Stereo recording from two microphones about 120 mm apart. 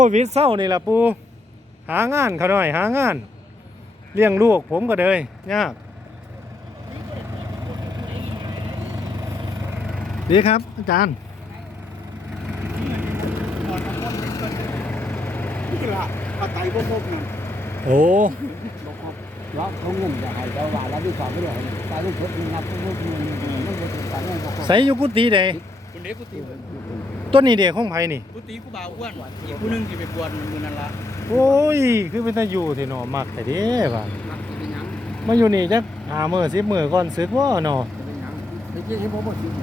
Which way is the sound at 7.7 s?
35° right (ahead or behind).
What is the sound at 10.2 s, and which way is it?
Speech, 50° left (ahead or behind).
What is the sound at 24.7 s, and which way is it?
Speech, 45° right (ahead or behind).